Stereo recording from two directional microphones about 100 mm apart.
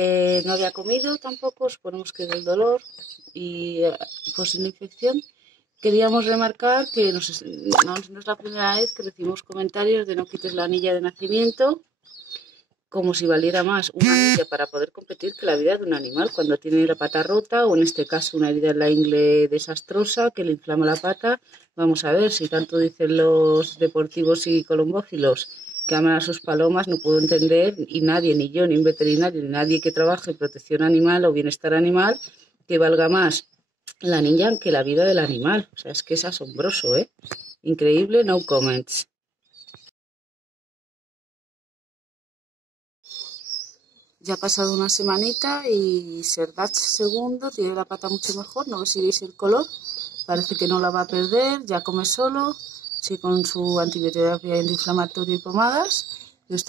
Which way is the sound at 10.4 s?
20° right (ahead or behind).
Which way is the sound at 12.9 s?
20° right (ahead or behind).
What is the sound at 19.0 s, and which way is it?
Speech, 25° right (ahead or behind).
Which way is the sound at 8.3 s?
25° right (ahead or behind).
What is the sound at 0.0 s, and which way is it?
Speech, 30° right (ahead or behind).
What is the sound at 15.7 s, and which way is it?
Speech, 30° right (ahead or behind).